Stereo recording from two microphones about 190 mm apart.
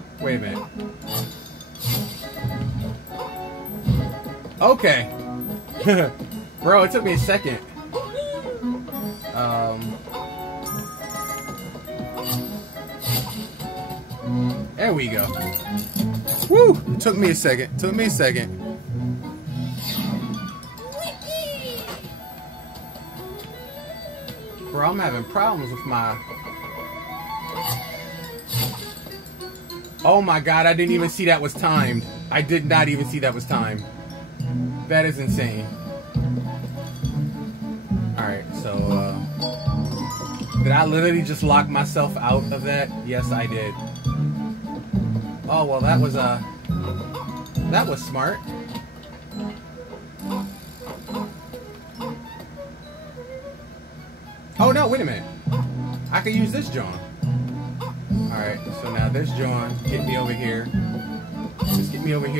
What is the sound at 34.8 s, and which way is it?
Speech, 55° right (ahead or behind).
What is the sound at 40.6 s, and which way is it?
Speech, 55° right (ahead or behind).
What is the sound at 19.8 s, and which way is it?
Music, 5° left (ahead or behind).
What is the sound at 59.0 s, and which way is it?
Speech, 55° right (ahead or behind).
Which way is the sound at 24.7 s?
55° right (ahead or behind).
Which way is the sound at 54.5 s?
55° right (ahead or behind).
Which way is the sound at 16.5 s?
55° right (ahead or behind).